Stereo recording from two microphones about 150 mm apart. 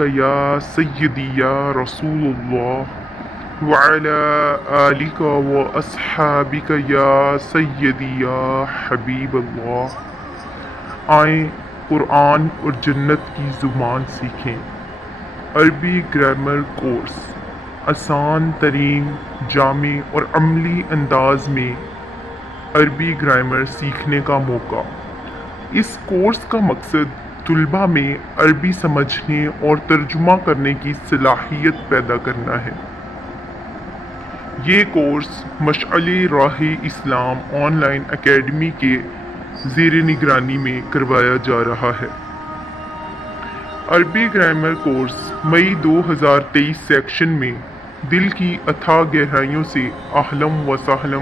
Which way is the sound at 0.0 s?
5° left (ahead or behind).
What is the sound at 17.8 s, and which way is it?
Speech, 15° left (ahead or behind).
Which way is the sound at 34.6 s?
10° left (ahead or behind).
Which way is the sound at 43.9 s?
10° left (ahead or behind).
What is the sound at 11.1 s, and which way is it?
Speech, 15° left (ahead or behind).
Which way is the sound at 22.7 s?
15° left (ahead or behind).